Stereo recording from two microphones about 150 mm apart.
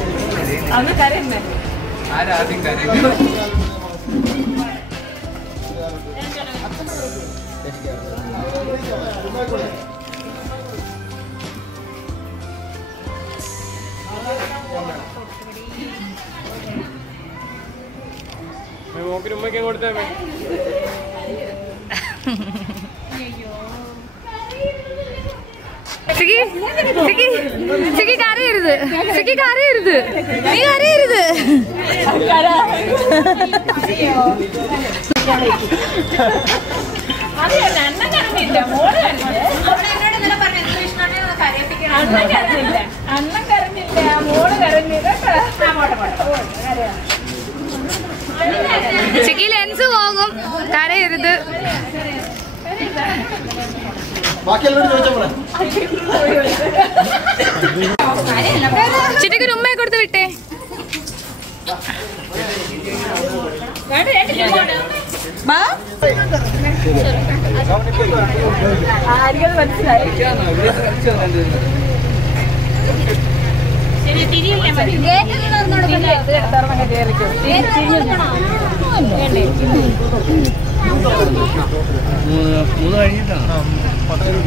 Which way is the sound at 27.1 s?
10° left (ahead or behind).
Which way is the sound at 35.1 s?
15° left (ahead or behind).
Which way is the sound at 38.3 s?
10° right (ahead or behind).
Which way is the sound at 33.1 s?
15° left (ahead or behind).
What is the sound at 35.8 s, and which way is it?
Speech, 5° right (ahead or behind).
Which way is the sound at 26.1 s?
10° left (ahead or behind).